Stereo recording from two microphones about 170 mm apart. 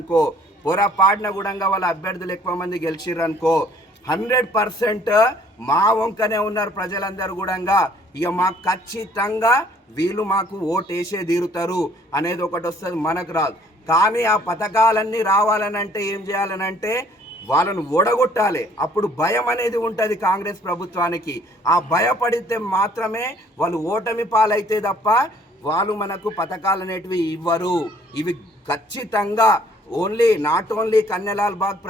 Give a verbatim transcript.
అనుకో పొరపాటున కూడా వాళ్ళ అభ్యర్థులు ఎక్కువ మంది గెలిచిర్రు అనుకో హండ్రెడ్ పర్సెంట్ మా వంకనే ఉన్నారు ప్రజలందరూ కూడా ఇక మాకు ఖచ్చితంగా వీళ్ళు మాకు ఓటేసే తీరుతారు అనేది ఒకటి వస్తుంది, మనకు రాదు. కానీ ఆ పథకాలన్నీ రావాలనంటే ఏం చేయాలనంటే వాళ్ళను ఓడగొట్టాలి. అప్పుడు భయం అనేది ఉంటుంది కాంగ్రెస్ ప్రభుత్వానికి. ఆ భయపడితే మాత్రమే వాళ్ళు ఓటమి పాలైతే తప్ప వాళ్ళు మనకు పథకాలు అనేటివి ఇవ్వరు. ఇవి ఖచ్చితంగా ఓన్లీ నాట్ ఓన్లీ కన్యలాల్ బాగ్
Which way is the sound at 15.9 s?
20° left (ahead or behind).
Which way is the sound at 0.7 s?
15° left (ahead or behind).